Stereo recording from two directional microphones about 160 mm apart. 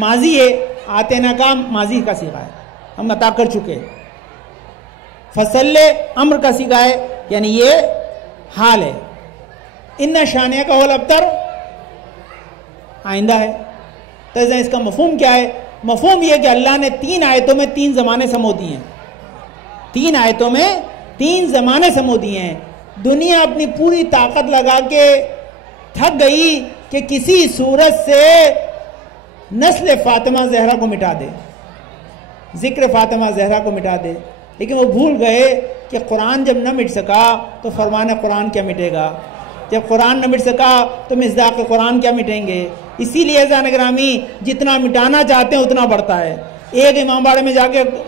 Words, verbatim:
माजी है, आतेना का माजी का सीगा है, हम अता कर चुके। फसल्ले अम्र का सीगा है, यानी ये हाल है। इन्ना शानिया का होल अबतर आइंदा है। तो इसका मफहूम क्या है? मफहूम यह कि अल्लाह ने तीन आयतों में तीन ज़माने समो दिए हैं। तीन आयतों में तीन ज़माने समो दिए हैं। दुनिया अपनी पूरी ताकत लगा के थक गई कि किसी सूरत से नस्ल फातिमा जहरा को मिटा दे, जिक्र फातिमा जहरा को मिटा दे, लेकिन वो भूल गए कि कुरान जब न मिट सका तो फरमान कुरान क्या मिटेगा, जब कुरान न मिट सका तो मिज़दाक़ कुरान क्या मिटेंगे। इसीलिए ज़ान ग्रामी जितना मिटाना चाहते हैं उतना बढ़ता है। एक इमामबाड़े में जाके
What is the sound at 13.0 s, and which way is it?
A man's voice, 35° left (ahead or behind).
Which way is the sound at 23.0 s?
60° left (ahead or behind).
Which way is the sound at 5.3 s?
45° left (ahead or behind).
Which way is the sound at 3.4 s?
45° left (ahead or behind).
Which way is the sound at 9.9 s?
45° left (ahead or behind).